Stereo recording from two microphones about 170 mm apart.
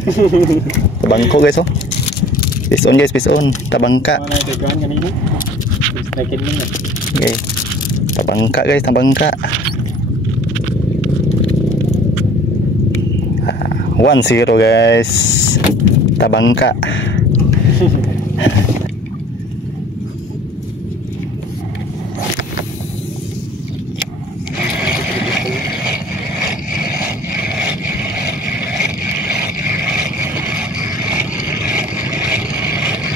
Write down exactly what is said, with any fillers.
Tabangko guys oh. Fish on guys, fish on. Tabangka. Okay. Tabangka guys, tabangka. one zero guys. Tabangka.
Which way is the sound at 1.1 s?
90° left.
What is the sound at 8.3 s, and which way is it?
Speech, 80° left.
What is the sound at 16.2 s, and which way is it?
Speech, 90° left.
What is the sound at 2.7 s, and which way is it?
Speech, 90° left.